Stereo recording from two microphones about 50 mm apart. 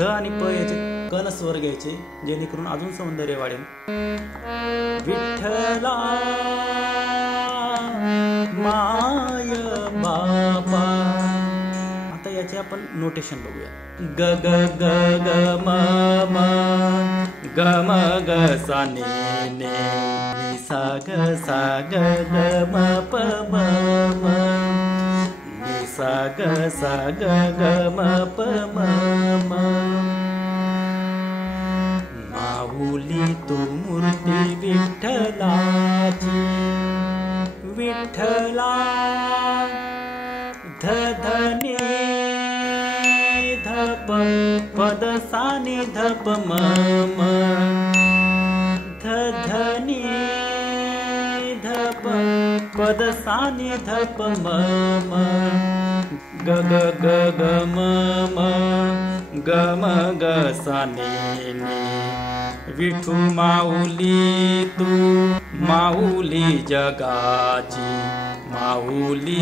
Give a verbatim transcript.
ध आणि प याचे क ला स्वर घ्यायचे जेणेकरून अजून सौंदर्य वाढेल. विठ्ठला माय बापा. आता याचे आपण नोटेशन बघूया. ग ग ग ग म म ग म ग सा ने ने नि सा ग सा ग ग म प म म नि सा ग सा ग ग म प म म. माऊली तू मूर्ती विठ्ठलाची. विठ्ठला ध ध नि ध प पद सा नि ध प म म ध ध नि ध प पद सा नि ध प म म. ग ग ग ग म म ग म ग सा ने ने. विठू माऊली तू माऊली जगाची. माऊली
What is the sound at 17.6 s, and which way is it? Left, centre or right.
Music, left.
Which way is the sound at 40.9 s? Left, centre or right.
Left.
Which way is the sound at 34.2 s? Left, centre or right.
Left.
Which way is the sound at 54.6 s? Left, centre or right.
Right.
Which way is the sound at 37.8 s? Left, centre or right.
Left.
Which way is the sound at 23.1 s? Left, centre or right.
Left.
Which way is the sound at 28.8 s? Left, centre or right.
Right.